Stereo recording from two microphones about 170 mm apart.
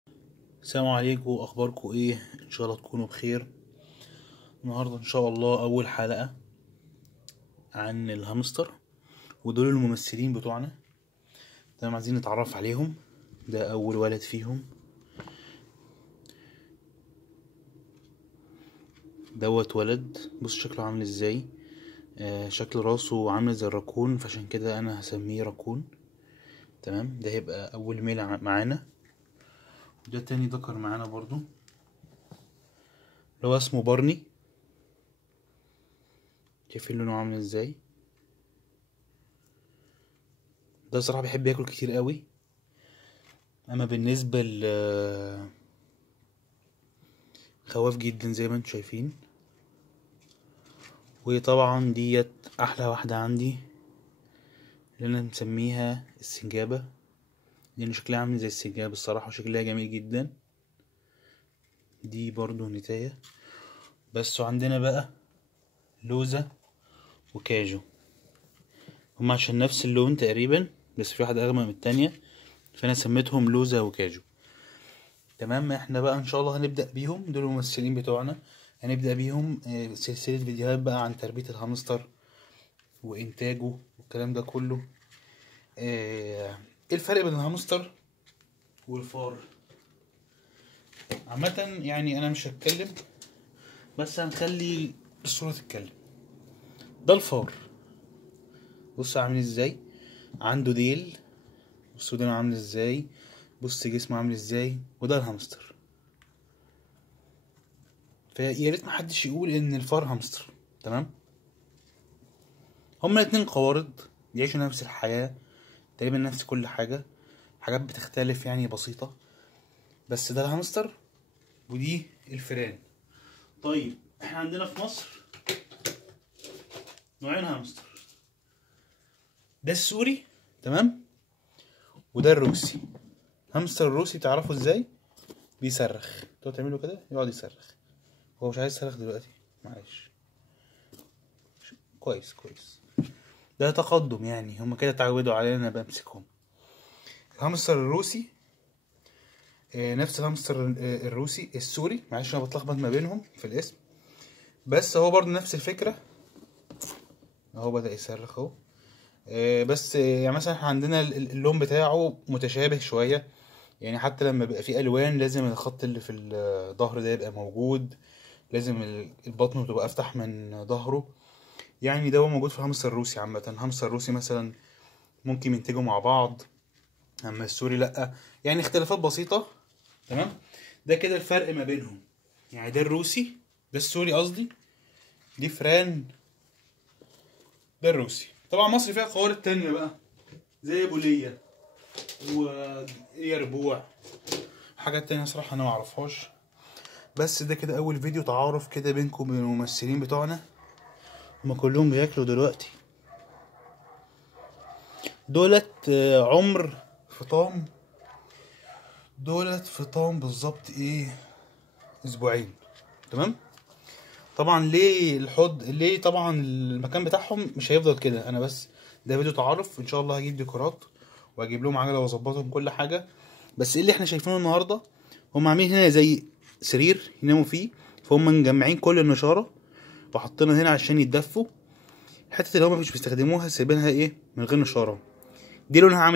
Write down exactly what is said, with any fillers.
السلام عليكم، اخباركم ايه؟ ان شاء الله تكونوا بخير. النهارده ان شاء الله اول حلقه عن الهامستر، ودول الممثلين بتوعنا تمام. عايزين نتعرف عليهم. ده اول ولد فيهم، دوت ولد. بص شكله عامل ازاي، آه شكل راسه عامل زي الراكون، فعشان كده انا هسميه راكون تمام. ده هيبقى اول ميل معانا. وده تاني ذكر معانا برضو اللي هو اسمه بارني. شايفين لونه عامل ازاي؟ ده صراحة بيحب ياكل كتير قوي. اما بالنسبة ل خواف جدا زي ما انتم شايفين. وطبعا ديت احلى واحدة عندي اللي انا مسميها السنجابة، لان شكلها عامل زي السنجاب الصراحة، وشكلها جميل جدا. دي برضو نتاية بس. وعندنا بقى لوزة وكاجو، هما عشان نفس اللون تقريبا، بس في واحدة اغمق من التانية، فانا سميتهم لوزة وكاجو تمام. احنا بقى ان شاء الله هنبدأ بيهم، دول الممثلين بتوعنا. هنبدأ بيهم سلسلة فيديوهات بقى عن تربية الهامستر وانتاجه والكلام ده كله. ايه الفرق بين الهامستر والفار؟ عامة يعني انا مش هتكلم، بس هنخلي الصورة تتكلم. ده الفار، بص عامل ازاي، عنده ديل، بص ودانه عامل ازاي، بص جسمه عامل ازاي. وده الهامستر. فيا ريت محدش يقول ان الفار هامستر تمام. هما الاتنين قوارض بيعيشوا نفس الحياة تقريبا، نفس كل حاجة، حاجات بتختلف يعني بسيطة، بس ده الهامستر ودي الفئران. طيب احنا عندنا في مصر نوعين هامستر، ده السوري تمام، وده الروسي. هامستر الروسي تعرفوا ازاي؟ بيصرخ، تقعدوا تعملوا كده يقعد يصرخ. هو مش عايز يصرخ دلوقتي، معلش. كويس كويس، ده تقدم يعني، هما كده اتعودوا علينا انا بمسكهم. الهامستر الروسي آه نفس الهامستر آه الروسي السوري، معلش انا بتلخبط ما بينهم في الاسم، بس هو برضه نفس الفكره اهو، بدأ يصرخ اهو. آه بس آه يعني مثلا احنا عندنا اللون بتاعه متشابه شويه، يعني حتى لما بيبقى فيه الوان لازم الخط اللي في الظهر ده يبقى موجود، لازم البطن تبقى افتح من ظهره، يعني ده هو موجود في الهامستر الروسي. عامه الهامستر الروسي مثلا ممكن ينتجوا مع بعض، اما السوري لا، يعني اختلافات بسيطه تمام. ده كده الفرق ما بينهم، يعني ده الروسي، ده السوري قصدي، دي فران، ده الروسي. طبعا مصر فيها قوارض تانية بقى زي بولية ويربوع، حاجات تانية صراحة انا معرفهاش. بس ده كده اول فيديو تعارف كده بينكم وبين الممثلين بتوعنا. هما كلهم بياكلوا دلوقتي. دولت عمر فطام، دولت فطام بالظبط ايه اسبوعين تمام. طبعا ليه الحض ليه طبعا المكان بتاعهم مش هيفضل كده، انا بس ده فيديو تعارف. ان شاء الله هجيب ديكورات واجيب لهم عجله واظبطهم كل حاجه. بس ايه اللي احنا شايفينه النهارده، هم عاملين هنا زي سرير يناموا فيه، فهم مجمعين كل النشاره وحاطينها هنا عشان يتدفوا. الحته اللي هم مش بيستخدموها سايبينها ايه من غير نشاره. دي لونها عامل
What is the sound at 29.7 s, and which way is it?
Speech, 30° left (ahead or behind).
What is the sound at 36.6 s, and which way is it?
Speech, 25° left (ahead or behind).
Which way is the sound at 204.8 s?
25° left (ahead or behind).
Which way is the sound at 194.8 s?
30° left (ahead or behind).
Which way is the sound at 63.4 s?
25° left (ahead or behind).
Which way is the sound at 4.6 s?
30° left (ahead or behind).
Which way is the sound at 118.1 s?
15° left (ahead or behind).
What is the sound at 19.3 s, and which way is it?
Speech, 30° left (ahead or behind).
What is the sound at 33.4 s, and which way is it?
Speech, 30° left (ahead or behind).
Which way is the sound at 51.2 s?
20° left (ahead or behind).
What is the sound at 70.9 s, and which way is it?
Speech, 35° left (ahead or behind).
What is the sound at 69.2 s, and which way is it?
Speech, 30° left (ahead or behind).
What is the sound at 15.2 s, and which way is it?
Sniff, 35° left (ahead or behind).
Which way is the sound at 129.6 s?
45° left (ahead or behind).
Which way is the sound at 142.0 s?
20° left (ahead or behind).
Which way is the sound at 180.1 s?
50° left (ahead or behind).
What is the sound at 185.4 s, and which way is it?
Speech, 20° left (ahead or behind).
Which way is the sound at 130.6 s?
20° left (ahead or behind).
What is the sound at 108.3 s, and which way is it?
Speech, 20° left (ahead or behind).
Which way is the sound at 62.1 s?
20° left (ahead or behind).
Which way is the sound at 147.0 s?
25° left (ahead or behind).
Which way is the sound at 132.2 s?
25° left (ahead or behind).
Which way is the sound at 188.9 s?
50° left (ahead or behind).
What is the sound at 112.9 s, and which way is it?
Speech, 15° left (ahead or behind).